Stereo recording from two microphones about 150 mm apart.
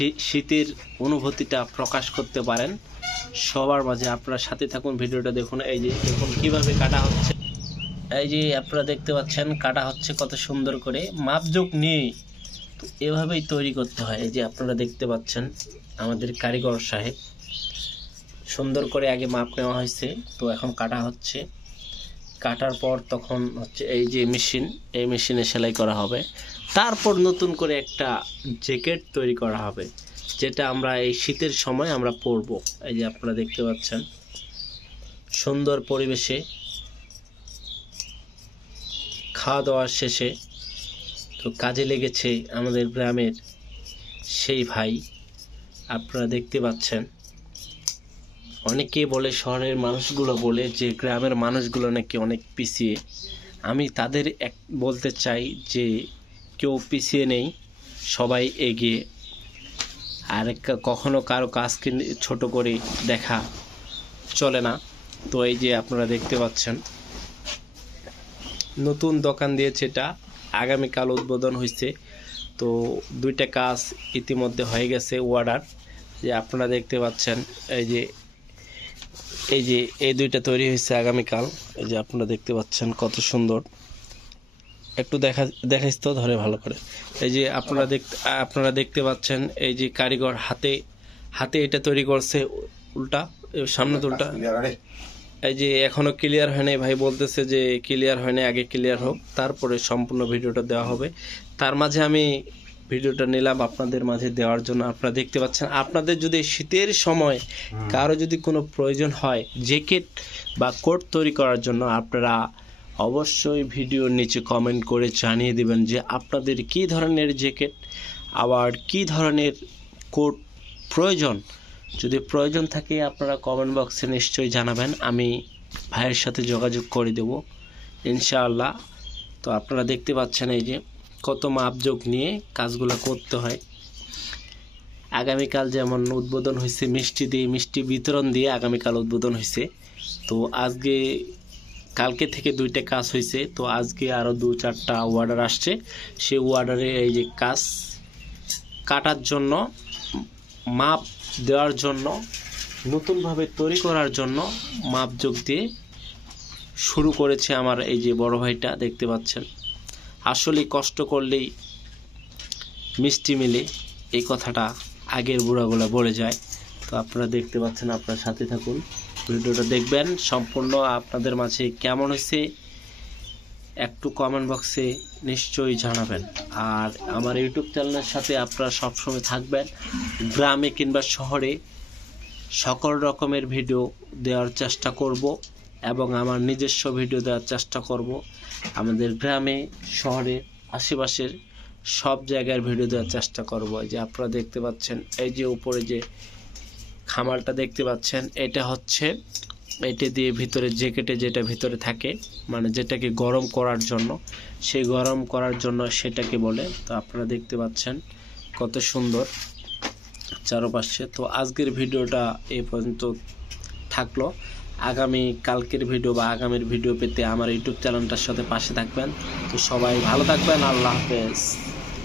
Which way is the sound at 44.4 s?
Centre (ahead or behind).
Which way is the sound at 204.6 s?
5° left (ahead or behind).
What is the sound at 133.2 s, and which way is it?
Speech, 10° left (ahead or behind).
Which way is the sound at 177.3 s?
10° right (ahead or behind).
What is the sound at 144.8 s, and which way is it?
Speech, 5° left (ahead or behind).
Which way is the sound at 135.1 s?
Centre (ahead or behind).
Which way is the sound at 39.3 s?
Centre (ahead or behind).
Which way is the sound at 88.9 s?
10° left (ahead or behind).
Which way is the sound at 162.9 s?
Centre (ahead or behind).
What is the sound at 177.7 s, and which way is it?
Speech, 10° right (ahead or behind).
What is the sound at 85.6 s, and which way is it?
Speech, 30° right (ahead or behind).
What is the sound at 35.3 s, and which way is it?
Speech, 5° left (ahead or behind).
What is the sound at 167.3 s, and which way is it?
Speech, 10° right (ahead or behind).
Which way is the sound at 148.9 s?
5° left (ahead or behind).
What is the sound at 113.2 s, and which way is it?
Speech, 20° right (ahead or behind).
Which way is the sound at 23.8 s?
15° right (ahead or behind).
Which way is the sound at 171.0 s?
15° left (ahead or behind).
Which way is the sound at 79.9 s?
Centre (ahead or behind).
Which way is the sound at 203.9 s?
20° left (ahead or behind).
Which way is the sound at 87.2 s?
5° right (ahead or behind).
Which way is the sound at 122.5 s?
20° right (ahead or behind).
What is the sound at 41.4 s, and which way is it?
Speech, 5° left (ahead or behind).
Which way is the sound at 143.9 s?
10° right (ahead or behind).